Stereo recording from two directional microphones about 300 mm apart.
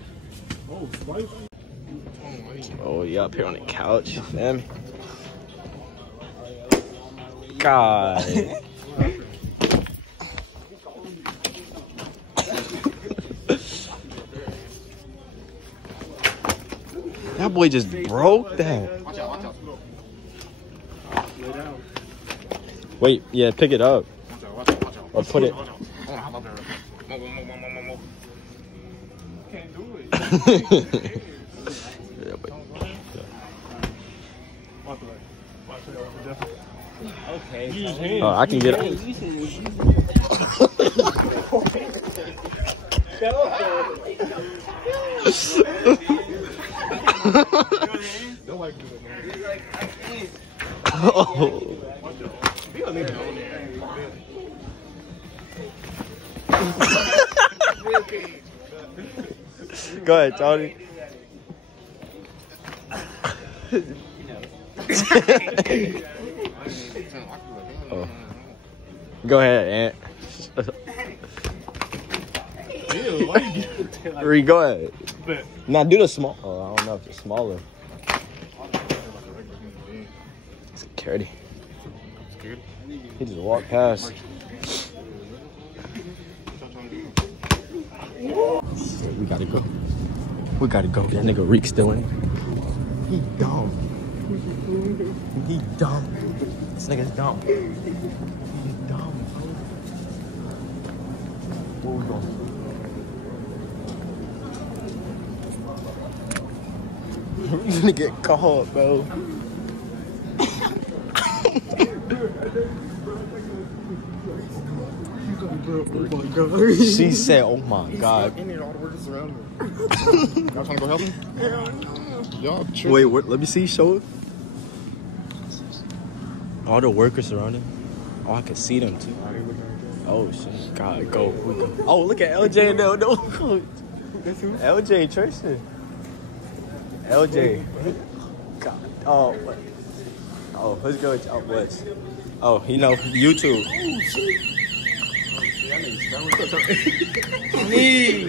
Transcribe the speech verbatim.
Oh, you up here on the couch, you feel me? God. That boy just broke that. Wait, yeah, pick it up. Or put it. Can't do it. Yeah, but, yeah. Okay. Oh, I can get it. Oh. Go ahead, Tony. Oh. Go ahead, Ant. Reed, go ahead. Now do the small. Oh, I don't know if it's smaller. Security. He just walked past. We gotta go. We gotta go. That nigga Reek still in. He dumb. He dumb. This nigga's dumb. He's dumb. Where we going? We're gonna get caught, bro. She said, "Oh my god." Y'all trying to go help him? Y'all Wait, what, let me see. Show it. All the workers around him. Oh, I can see them too. Oh shit! God, go. Oh, look at L J. No, no. L J Tristan. L J. God. Oh. What? Oh, let's go. Oh, what? Oh, you know, YouTube. Oh, shit.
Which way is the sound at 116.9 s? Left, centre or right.
Left.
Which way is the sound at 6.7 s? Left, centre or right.
Centre.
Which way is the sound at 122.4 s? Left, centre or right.
Left.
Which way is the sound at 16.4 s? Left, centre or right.
Centre.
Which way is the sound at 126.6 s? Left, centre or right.
Left.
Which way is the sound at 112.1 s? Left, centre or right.
Left.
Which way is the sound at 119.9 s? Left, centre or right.
Left.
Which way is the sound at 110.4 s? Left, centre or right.
Left.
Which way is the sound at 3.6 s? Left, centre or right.
Centre.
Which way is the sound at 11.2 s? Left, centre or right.
Centre.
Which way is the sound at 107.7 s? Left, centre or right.
Centre.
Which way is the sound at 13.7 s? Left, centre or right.
Centre.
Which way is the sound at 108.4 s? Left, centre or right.
Left.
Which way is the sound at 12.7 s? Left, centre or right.
Centre.